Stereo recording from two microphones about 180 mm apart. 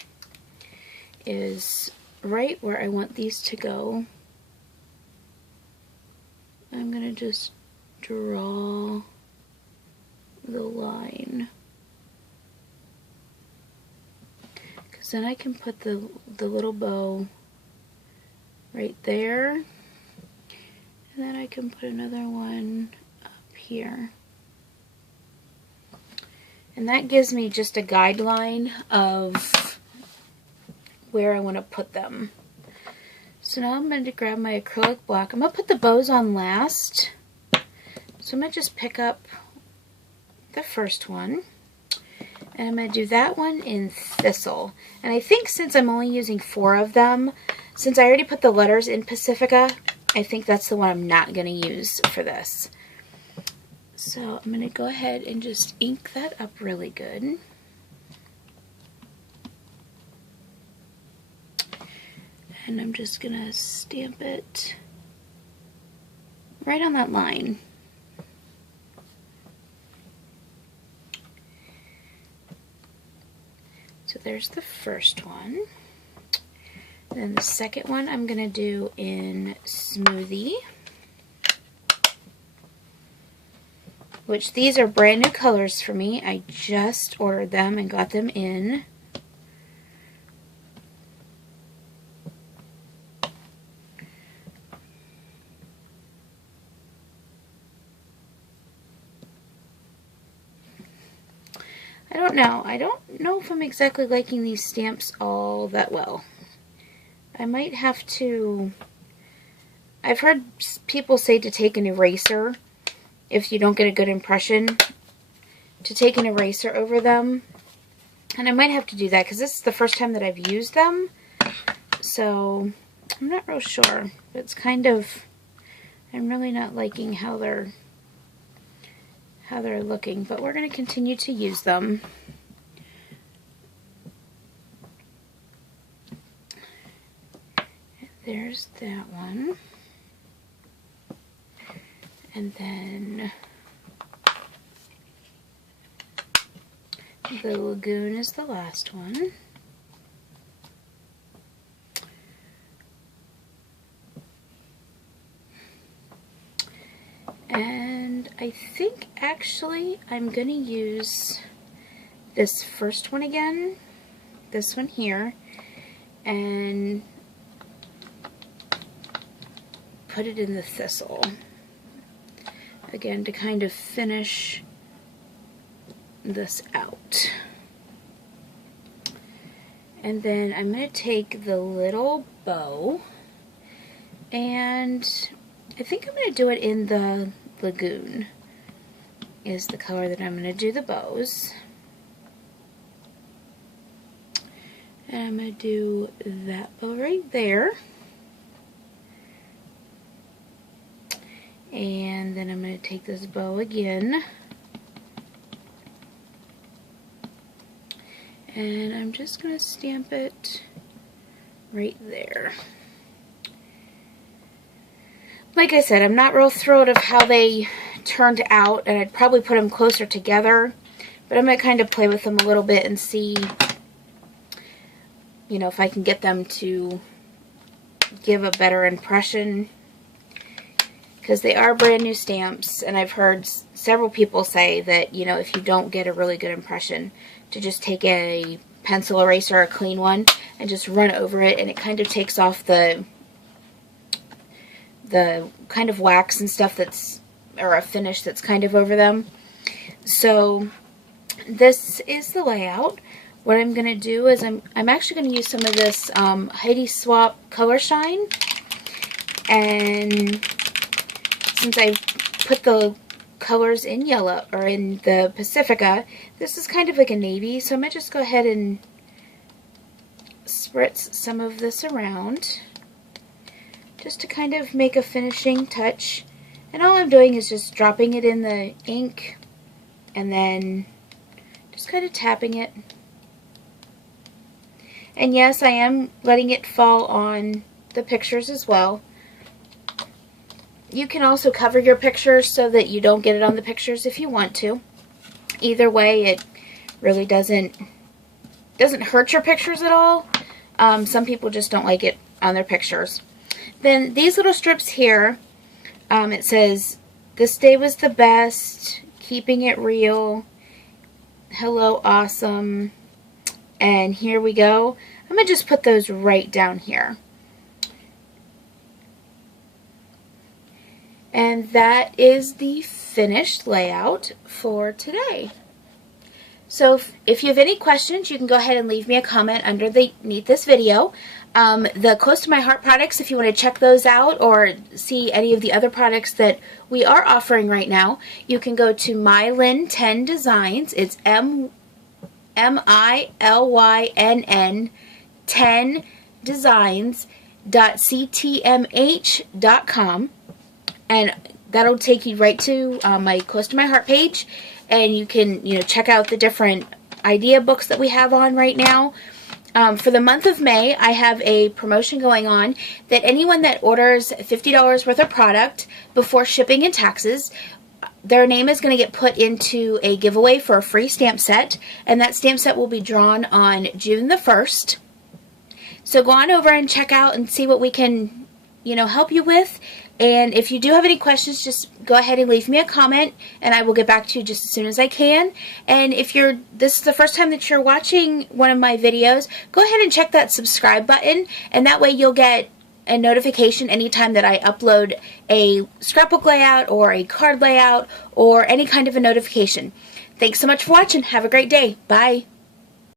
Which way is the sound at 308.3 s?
60° left (ahead or behind).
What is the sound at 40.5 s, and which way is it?
Speech, 60° left (ahead or behind).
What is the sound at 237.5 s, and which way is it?
A woman's voice, 60° left (ahead or behind).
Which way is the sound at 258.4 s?
40° left (ahead or behind).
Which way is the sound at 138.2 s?
60° left (ahead or behind).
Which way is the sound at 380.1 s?
60° left (ahead or behind).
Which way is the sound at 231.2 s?
60° left (ahead or behind).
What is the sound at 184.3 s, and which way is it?
Speech, 60° left (ahead or behind).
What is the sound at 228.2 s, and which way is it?
A woman's voice, 60° left (ahead or behind).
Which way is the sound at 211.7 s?
55° left (ahead or behind).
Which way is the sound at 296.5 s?
55° left (ahead or behind).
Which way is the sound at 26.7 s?
60° left (ahead or behind).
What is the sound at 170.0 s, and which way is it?
Speech, 55° left (ahead or behind).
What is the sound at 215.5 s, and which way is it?
A woman's voice, 60° left (ahead or behind).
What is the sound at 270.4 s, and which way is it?
A woman's voice, 60° left (ahead or behind).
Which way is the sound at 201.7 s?
60° left (ahead or behind).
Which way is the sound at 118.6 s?
60° left (ahead or behind).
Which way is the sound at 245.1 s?
60° left (ahead or behind).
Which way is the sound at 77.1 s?
55° left (ahead or behind).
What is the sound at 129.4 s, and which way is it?
Speech, 55° left (ahead or behind).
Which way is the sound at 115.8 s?
60° left (ahead or behind).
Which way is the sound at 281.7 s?
60° left (ahead or behind).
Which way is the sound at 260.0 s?
45° left (ahead or behind).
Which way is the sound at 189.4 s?
60° left (ahead or behind).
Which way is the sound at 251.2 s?
55° left (ahead or behind).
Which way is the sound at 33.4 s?
60° left (ahead or behind).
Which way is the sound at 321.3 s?
60° left (ahead or behind).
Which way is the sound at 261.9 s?
35° left (ahead or behind).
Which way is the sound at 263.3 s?
60° left (ahead or behind).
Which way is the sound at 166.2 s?
60° left (ahead or behind).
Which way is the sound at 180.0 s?
55° left (ahead or behind).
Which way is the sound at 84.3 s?
55° left (ahead or behind).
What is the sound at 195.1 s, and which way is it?
Speech, 50° left (ahead or behind).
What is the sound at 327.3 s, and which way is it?
A woman's voice, 60° left (ahead or behind).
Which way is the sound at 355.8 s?
55° left (ahead or behind).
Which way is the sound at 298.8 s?
55° left (ahead or behind).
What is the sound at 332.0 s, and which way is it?
Speech, 55° left (ahead or behind).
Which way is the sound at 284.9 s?
55° left (ahead or behind).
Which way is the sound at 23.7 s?
50° left (ahead or behind).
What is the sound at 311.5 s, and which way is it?
A woman's voice, 60° left (ahead or behind).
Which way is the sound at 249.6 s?
55° left (ahead or behind).